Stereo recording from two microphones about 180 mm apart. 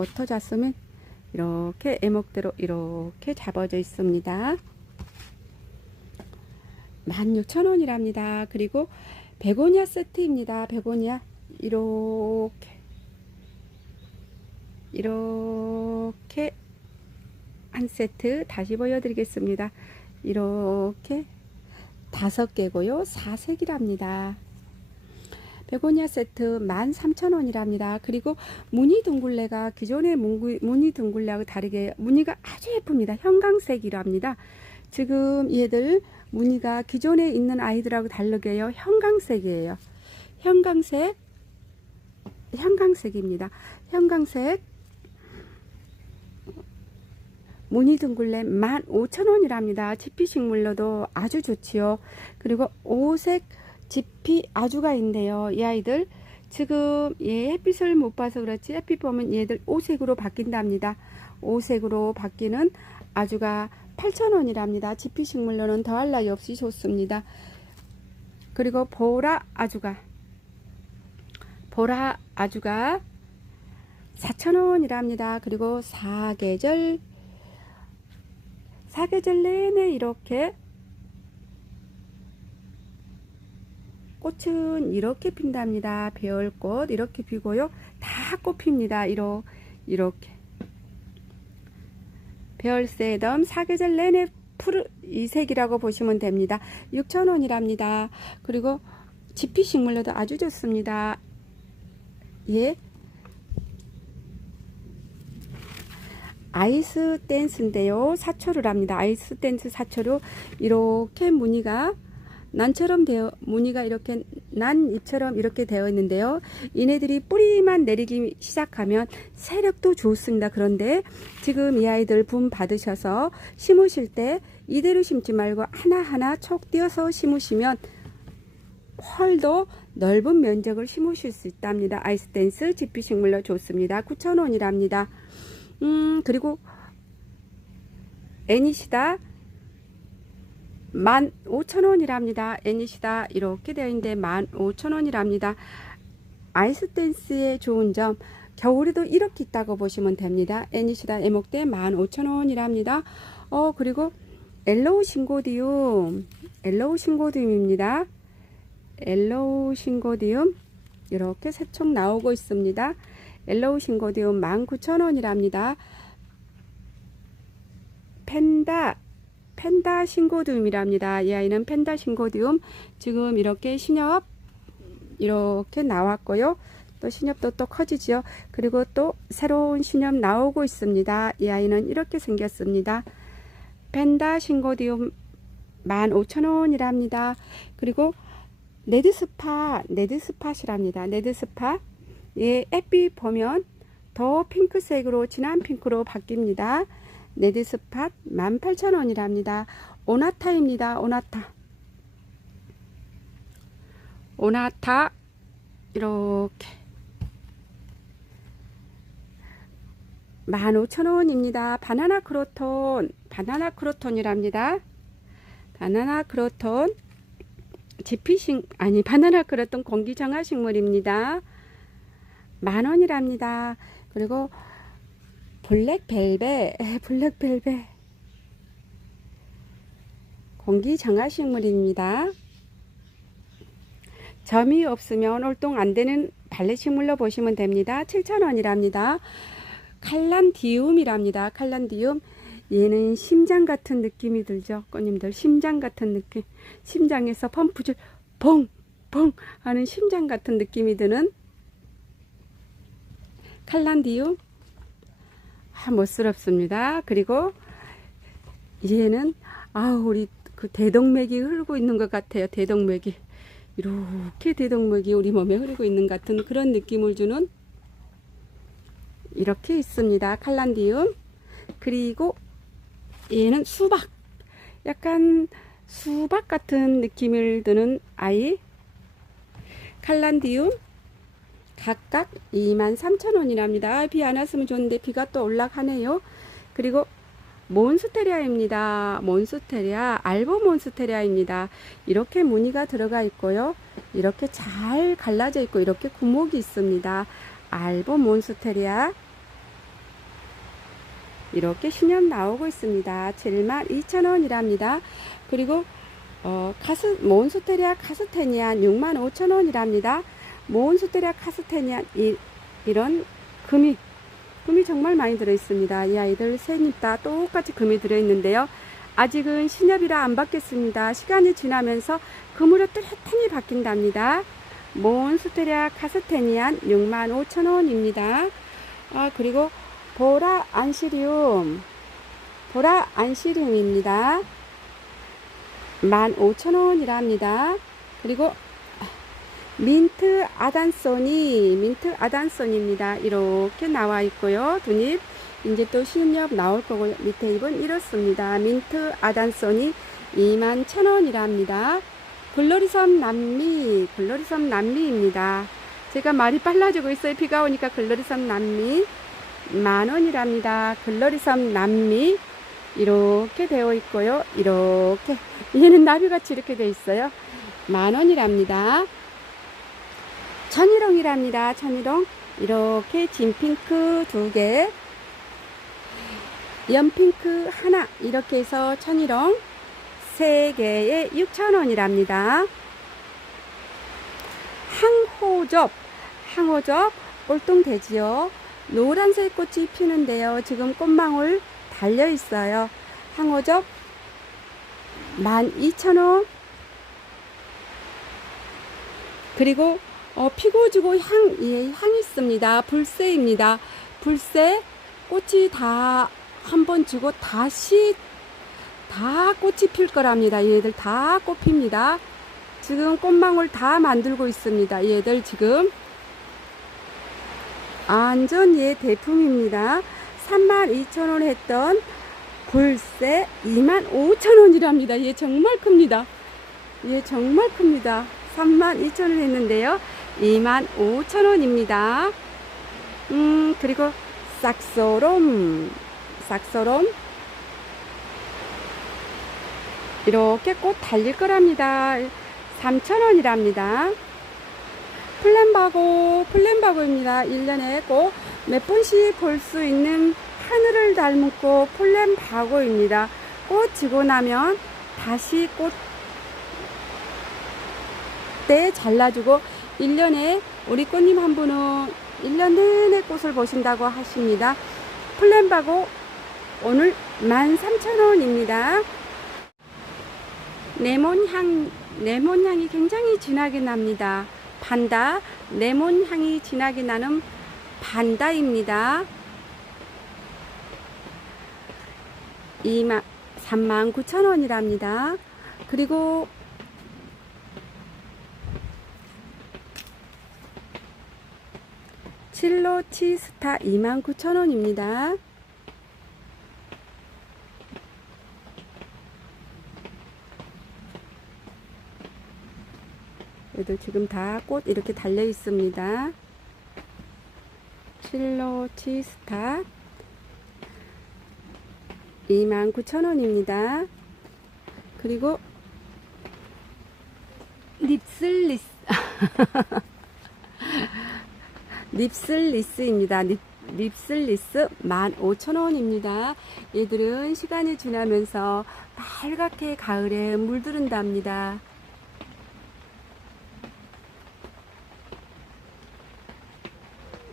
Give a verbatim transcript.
워터 자스민 이렇게 애목대로 이렇게 잡아져 있습니다. 만 육천 원이랍니다. 그리고 베고니아 세트입니다. 베고니아 이렇게 이렇게 한 세트 다시 보여드리겠습니다. 이렇게 다섯 개고요. 사색이랍니다. 베고니아 세트 만 삼천 원이랍니다. 그리고 무늬 둥글레가 기존의 무늬 둥글레하고 다르게 무늬가 아주 예쁩니다. 형광색이랍니다. 지금 얘들 무늬가 기존에 있는 아이들하고 다르게요. 형광색이에요. 형광색, 형광색입니다. 형광색 무늬 둥글레 만 오천 원이랍니다. 지피식물로도 아주 좋지요. 그리고 오색 지피 아주가 있네요. 이 아이들 지금 얘 햇빛을 못 봐서 그렇지 햇빛 보면 얘들 오색으로 바뀐답니다. 오색으로 바뀌는 아주가 팔천 원이랍니다. 지피식물로는 더할 나위 없이 좋습니다. 그리고 보라 아주가 보라 아주가 사천 원이랍니다. 그리고 사계절 사계절 내내 이렇게 꽃은 이렇게 핀답니다. 배열꽃 이렇게 피고요. 다 꽃 핍니다. 이러, 이렇게 배열세덤 사계절 내내 푸르 이색이라고 보시면 됩니다. 육천 원이랍니다. 그리고 지피식물로도 아주 좋습니다. 예, 아이스 댄스인데요. 사초루랍니다. 아이스 댄스 사초루 이렇게 무늬가 난처럼 되어 무늬가 이렇게 난 잎처럼 이렇게 되어 있는데요. 얘네들이 뿌리만 내리기 시작하면 세력도 좋습니다. 그런데 지금 이 아이들 분 받으셔서 심으실 때 이대로 심지 말고 하나하나 촉 띄어서 심으시면 훨더 넓은 면적을 심으실 수 있답니다. 아이스댄스 지피식물로 좋습니다. 구천 원이랍니다. 음 그리고 애니시다 만 오천 원이랍니다. 애니시다 이렇게 되어 있는데 만 오천 원이랍니다. 아이스댄스의 좋은 점 겨울에도 이렇게 있다고 보시면 됩니다. 애니시다 애목대 만 오천 원이랍니다. 어 그리고 엘로우 신고디움 엘로우 신고디움입니다. 엘로우 신고디움 이렇게 세촉 나오고 있습니다. 엘로우 신고디움 만 구천 원이랍니다. 펜다 펜다 신고디움이랍니다. 이 아이는 펜다 신고디움 지금 이렇게 신엽 이렇게 나왔고요. 또 신엽도 또 커지죠. 그리고 또 새로운 신엽 나오고 있습니다. 이 아이는 이렇게 생겼습니다. 펜다 신고디움 만 오천 원이랍니다. 그리고 레드스팟 레드스팟이랍니다. 레드스팟 예, 햇빛 보면 더 핑크색으로 진한 핑크로 바뀝니다. 레드스팟 만 팔천 원이랍니다. 오나타입니다. 오나타 오나타 이렇게 만 오천 원입니다. 바나나 크로톤 바나나 크로톤이랍니다. 바나나 크로톤 지피식 아니 바나나 크로톤 공기정화 식물입니다. 만 원이랍니다. 그리고 블랙벨벳 블랙벨벳 공기정화식물입니다. 점이 없으면 활동 안되는 발레식물로 보시면 됩니다. 칠천 원이랍니다. 칼란디움이랍니다. 칼란디움 얘는 심장 같은 느낌이 들죠. 꽃님들 심장 같은 느낌 심장에서 펌프줄 펑펑 하는 심장 같은 느낌이 드는 칼란디움 아, 멋스럽습니다. 그리고 얘는 아 우리 그 대동맥이 흐르고 있는 것 같아요. 대동맥이 이렇게 대동맥이 우리 몸에 흐르고 있는 것 같은 그런 느낌을 주는 이렇게 있습니다. 칼란디움 그리고 얘는 수박 약간 수박 같은 느낌을 드는 아이 칼란디움 각각 이만 삼천 원이랍니다. 아, 비 안 왔으면 좋은데 비가 또 올라가네요. 그리고 몬스테리아입니다. 몬스테리아, 알보 몬스테리아입니다. 이렇게 무늬가 들어가 있고요. 이렇게 잘 갈라져 있고 이렇게 구멍이 있습니다. 알보 몬스테리아. 이렇게 신형 나오고 있습니다. 칠만 이천 원이랍니다. 그리고 어, 카스, 몬스테리아 카스테니안 육만 오천 원이랍니다. 몬스테리아 카스테니안 이, 이런 금이 금이 정말 많이 들어있습니다. 이 아이들 셋 다 똑같이 금이 들어있는데요. 아직은 신엽이라 안 바뀌었습니다. 시간이 지나면서 금으로 뚜렷하게 바뀐답니다. 몬스테리아 카스테니안 육만 오천 원입니다. 아, 그리고 보라 안시리움, 보라 안시리움입니다. 만 오천 원이랍니다. 그리고 민트 아단소니, 민트 아단소니입니다. 이렇게 나와 있고요. 두 잎, 이제 또 신엽 나올 거고요. 밑에 잎은 이렇습니다. 민트 아단소니 이만 천 원이랍니다. 글로리섬 남미, 글로리섬 남미입니다. 제가 말이 빨라지고 있어요. 비가 오니까 글로리섬 남미 만 원이랍니다. 글로리섬 남미 이렇게 되어 있고요. 이렇게 얘는 나비같이 이렇게 되어 있어요. 만 원이랍니다. 천일홍이랍니다. 천일홍 이렇게 진핑크 두 개, 연핑크 하나 이렇게 해서 천일홍 세 개에 육천 원이랍니다. 항호접, 항호접 올동되지요. 노란색 꽃이 피는데요. 지금 꽃망울 달려 있어요. 항호접 만 이천 원. 그리고 어, 피고 주고 향, 예, 향이 있습니다. 불새입니다. 불새 꽃이 다 한 번 주고 다시 다 꽃이 필 거랍니다. 얘들 다 꽃 핍니다. 지금 꽃망울 다 만들고 있습니다. 얘들 지금 완전 얘 대품입니다. 삼만 이천 원 했던 불새 이만 오천 원이랍니다. 얘 정말 큽니다. 얘 정말 큽니다. 삼만 이천 원 했는데요. 이만 오천 원입니다. 음, 그리고 싹소롬, 싹소롬. 이렇게 꽃 달릴 거랍니다. 삼천 원이랍니다. 플랜바고, 플랜바고입니다. 일 년에 꼭 몇 번씩 볼 수 있는 하늘을 닮은 꽃, 플랜바고입니다. 꽃 지고 나면 다시 꽃대 잘라주고 일 년에 우리 꽃님 한 분은 일 년 내내 꽃을 보신다고 하십니다. 플랜바고 오늘 만 삼천 원입니다. 레몬향, 레몬향이 굉장히 진하게 납니다. 판다, 레몬향이 진하게 나는 판다입니다. 삼만 구천 원이랍니다. 그리고 칠로치스타 이만 구천 원입니다. 얘들 지금 다 꽃 이렇게 달려 있습니다. 칠로치스타 이만 구천 원입니다. 그리고 립슬리스 립슬리스입니다. 립, 립슬리스 만 오천 원입니다. 얘들은 시간이 지나면서 빨갛게 가을에 물들은답니다.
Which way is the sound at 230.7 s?
20° left (ahead or behind).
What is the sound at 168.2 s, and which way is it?
Speech, 10° left (ahead or behind).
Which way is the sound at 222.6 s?
10° left (ahead or behind).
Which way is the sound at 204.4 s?
Centre (ahead or behind).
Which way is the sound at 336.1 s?
15° left (ahead or behind).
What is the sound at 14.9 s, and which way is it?
Speech, 5° left (ahead or behind).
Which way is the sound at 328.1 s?
40° left (ahead or behind).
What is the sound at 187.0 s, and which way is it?
Speech, 25° left (ahead or behind).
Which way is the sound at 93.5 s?
10° left (ahead or behind).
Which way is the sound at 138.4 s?
10° left (ahead or behind).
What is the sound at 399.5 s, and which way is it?
Speech, 40° left (ahead or behind).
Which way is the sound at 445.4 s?
15° left (ahead or behind).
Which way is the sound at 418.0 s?
20° left (ahead or behind).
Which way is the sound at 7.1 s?
20° left (ahead or behind).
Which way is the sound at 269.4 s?
15° left (ahead or behind).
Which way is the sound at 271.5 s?
15° left (ahead or behind).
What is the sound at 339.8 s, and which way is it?
Speech, 15° left (ahead or behind).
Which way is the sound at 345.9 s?
25° left (ahead or behind).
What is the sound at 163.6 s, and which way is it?
Speech, 10° left (ahead or behind).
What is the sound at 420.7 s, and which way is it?
Speech, 10° left (ahead or behind).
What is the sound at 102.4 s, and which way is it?
Speech, 20° left (ahead or behind).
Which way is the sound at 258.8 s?
15° left (ahead or behind).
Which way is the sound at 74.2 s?
10° left (ahead or behind).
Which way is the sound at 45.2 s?
15° left (ahead or behind).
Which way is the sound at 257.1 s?
10° left (ahead or behind).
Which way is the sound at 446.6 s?
35° left (ahead or behind).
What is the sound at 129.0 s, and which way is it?
A woman's voice, 20° left (ahead or behind).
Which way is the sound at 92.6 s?
5° left (ahead or behind).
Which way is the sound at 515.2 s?
20° left (ahead or behind).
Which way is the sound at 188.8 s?
20° left (ahead or behind).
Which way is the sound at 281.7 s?
30° left (ahead or behind).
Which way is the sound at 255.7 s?
15° left (ahead or behind).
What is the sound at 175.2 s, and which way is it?
Speech, 25° left (ahead or behind).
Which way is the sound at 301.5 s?
10° left (ahead or behind).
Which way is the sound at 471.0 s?
Centre (ahead or behind).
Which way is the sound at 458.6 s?
15° left (ahead or behind).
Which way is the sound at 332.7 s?
20° left (ahead or behind).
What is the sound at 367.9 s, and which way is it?
Speech, 30° left (ahead or behind).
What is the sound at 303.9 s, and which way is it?
Speech, 15° left (ahead or behind).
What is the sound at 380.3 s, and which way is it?
Speech, 10° left (ahead or behind).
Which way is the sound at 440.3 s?
5° left (ahead or behind).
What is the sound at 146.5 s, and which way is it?
A woman's voice, 15° left (ahead or behind).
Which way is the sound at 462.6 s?
20° left (ahead or behind).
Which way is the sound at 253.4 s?
25° left (ahead or behind).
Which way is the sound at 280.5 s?
40° left (ahead or behind).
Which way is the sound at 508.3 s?
5° left (ahead or behind).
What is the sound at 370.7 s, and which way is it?
Speech, 20° left (ahead or behind).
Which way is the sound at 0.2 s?
15° left (ahead or behind).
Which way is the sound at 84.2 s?
10° left (ahead or behind).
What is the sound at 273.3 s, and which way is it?
Speech, 35° left (ahead or behind).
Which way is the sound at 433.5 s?
10° left (ahead or behind).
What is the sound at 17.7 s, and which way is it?
A woman's voice, 5° left (ahead or behind).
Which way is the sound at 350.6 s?
25° left (ahead or behind).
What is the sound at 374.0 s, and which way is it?
Speech, 15° left (ahead or behind).